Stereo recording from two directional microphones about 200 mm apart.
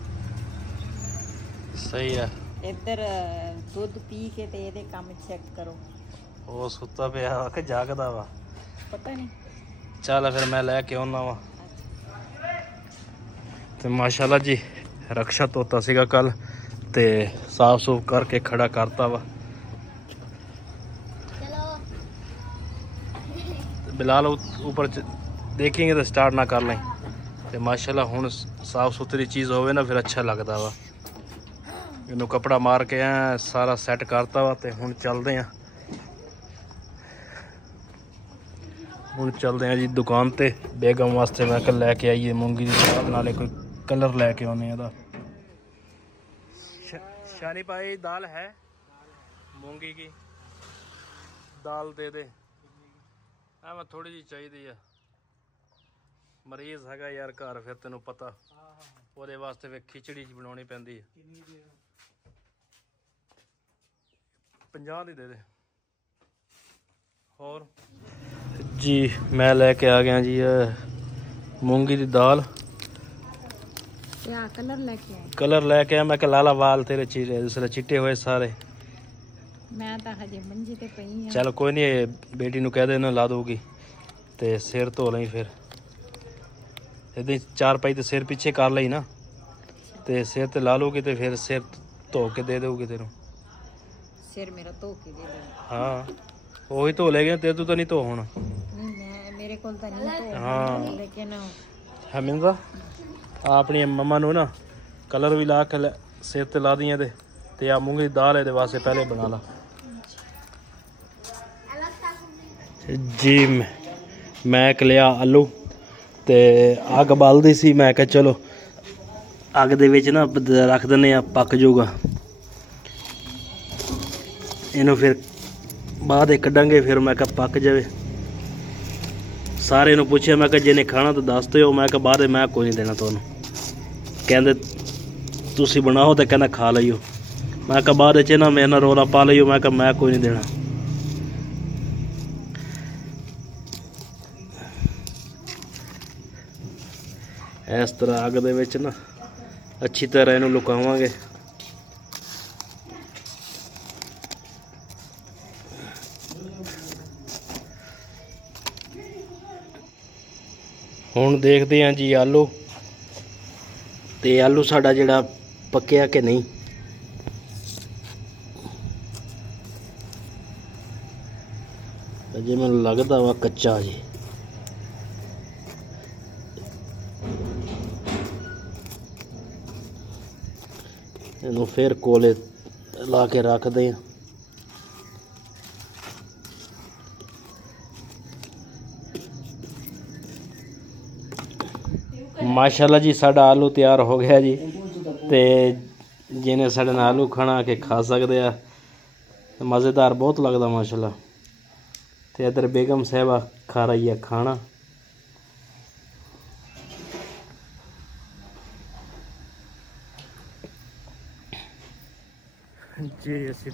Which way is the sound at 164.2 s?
5° left (ahead or behind).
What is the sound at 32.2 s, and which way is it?
A man's voice, centre (ahead or behind).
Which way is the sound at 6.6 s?
Centre (ahead or behind).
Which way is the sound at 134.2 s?
Centre (ahead or behind).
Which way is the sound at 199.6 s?
Centre (ahead or behind).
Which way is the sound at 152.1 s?
25° left (ahead or behind).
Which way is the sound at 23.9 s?
5° left (ahead or behind).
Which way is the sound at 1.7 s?
Centre (ahead or behind).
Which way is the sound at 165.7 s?
15° right (ahead or behind).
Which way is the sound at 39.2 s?
10° left (ahead or behind).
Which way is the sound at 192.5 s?
5° left (ahead or behind).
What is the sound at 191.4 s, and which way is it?
Mechanisms, 15° right (ahead or behind).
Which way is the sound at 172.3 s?
25° right (ahead or behind).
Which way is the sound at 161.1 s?
Centre (ahead or behind).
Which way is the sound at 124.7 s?
10° left (ahead or behind).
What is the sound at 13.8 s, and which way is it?
A man's voice, 5° left (ahead or behind).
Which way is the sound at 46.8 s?
10° left (ahead or behind).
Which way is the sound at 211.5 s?
10° left (ahead or behind).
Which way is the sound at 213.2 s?
10° left (ahead or behind).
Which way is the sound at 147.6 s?
5° left (ahead or behind).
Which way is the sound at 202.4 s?
10° left (ahead or behind).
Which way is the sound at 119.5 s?
15° left (ahead or behind).